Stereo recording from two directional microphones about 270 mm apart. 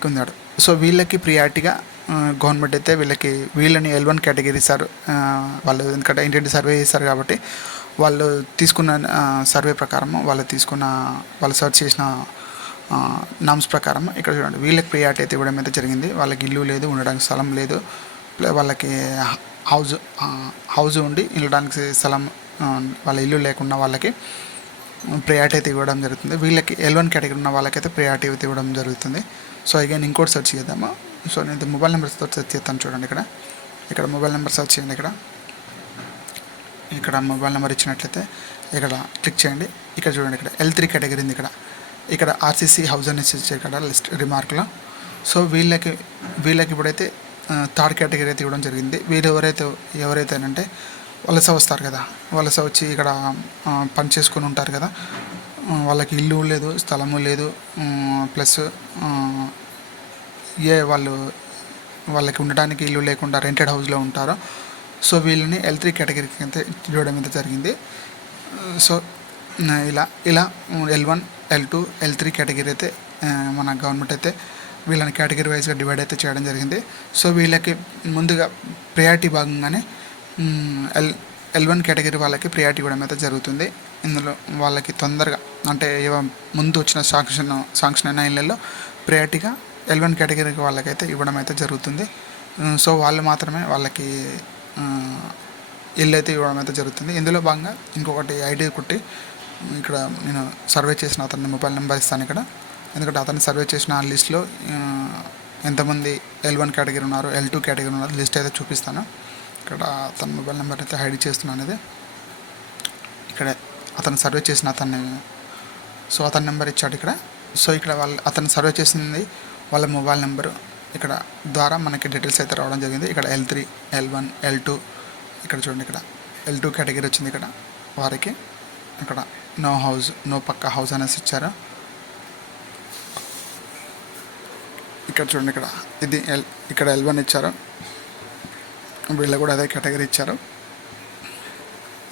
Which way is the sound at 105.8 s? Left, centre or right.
Left.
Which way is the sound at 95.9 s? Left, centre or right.
Left.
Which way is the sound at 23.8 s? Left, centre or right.
Left.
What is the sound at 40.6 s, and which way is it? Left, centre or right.
Speech, left.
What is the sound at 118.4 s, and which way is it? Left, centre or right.
Speech, left.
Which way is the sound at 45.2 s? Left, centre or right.
Left.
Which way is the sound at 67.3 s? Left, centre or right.
Left.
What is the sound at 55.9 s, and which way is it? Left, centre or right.
Speech, left.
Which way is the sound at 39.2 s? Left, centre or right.
Left.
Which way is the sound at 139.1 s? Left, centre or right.
Left.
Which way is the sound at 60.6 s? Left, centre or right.
Left.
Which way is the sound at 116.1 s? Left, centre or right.
Left.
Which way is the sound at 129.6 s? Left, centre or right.
Left.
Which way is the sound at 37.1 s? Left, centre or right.
Left.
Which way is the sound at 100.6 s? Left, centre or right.
Left.